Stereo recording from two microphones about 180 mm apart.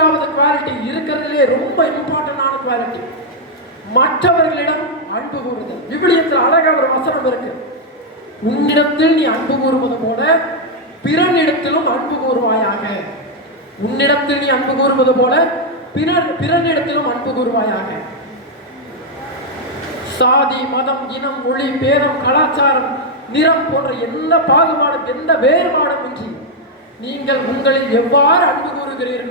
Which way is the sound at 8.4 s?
75° left (ahead or behind).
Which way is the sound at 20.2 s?
70° left (ahead or behind).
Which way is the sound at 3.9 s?
70° left (ahead or behind).